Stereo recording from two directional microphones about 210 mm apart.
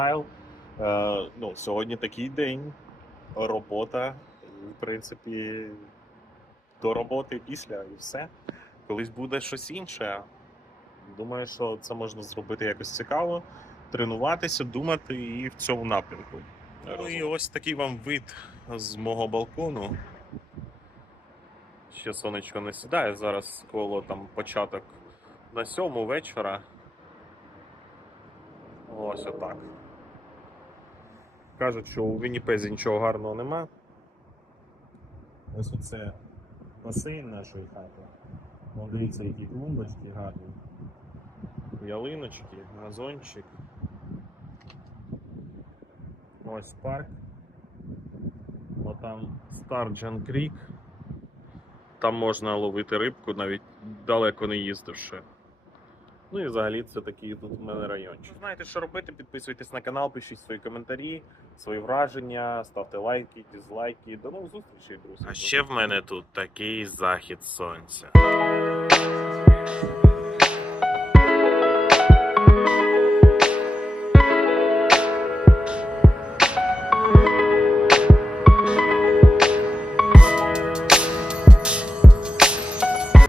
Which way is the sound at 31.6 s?
10° right (ahead or behind).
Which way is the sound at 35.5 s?
15° right (ahead or behind).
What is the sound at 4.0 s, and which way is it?
Speech, 10° left (ahead or behind).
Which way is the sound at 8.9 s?
5° left (ahead or behind).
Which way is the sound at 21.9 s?
10° right (ahead or behind).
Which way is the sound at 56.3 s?
5° right (ahead or behind).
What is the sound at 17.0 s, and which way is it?
Speech, 5° right (ahead or behind).